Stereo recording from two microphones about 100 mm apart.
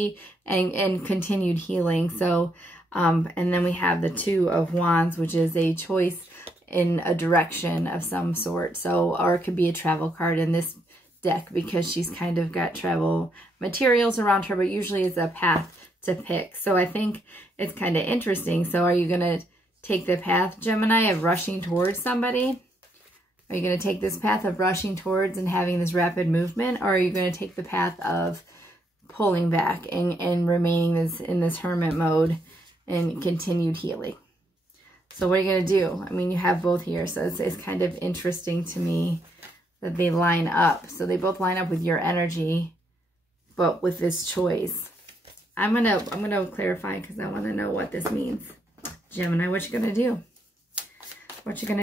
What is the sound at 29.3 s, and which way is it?
Speech, 25° left (ahead or behind).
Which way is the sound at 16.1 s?
20° left (ahead or behind).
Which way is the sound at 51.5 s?
15° left (ahead or behind).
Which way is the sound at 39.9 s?
20° left (ahead or behind).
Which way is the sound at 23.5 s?
25° left (ahead or behind).